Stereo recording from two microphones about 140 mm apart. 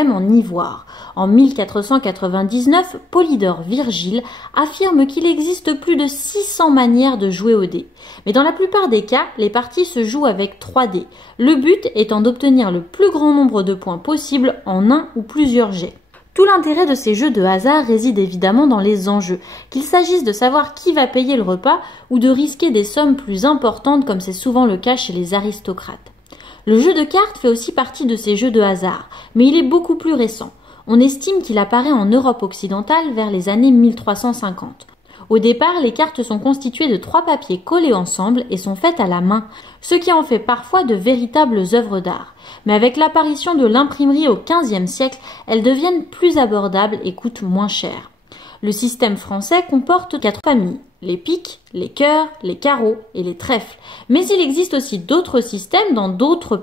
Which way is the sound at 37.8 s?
35° left (ahead or behind).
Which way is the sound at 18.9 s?
25° left (ahead or behind).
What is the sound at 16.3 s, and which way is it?
A woman's voice, 15° left (ahead or behind).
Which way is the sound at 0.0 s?
30° left (ahead or behind).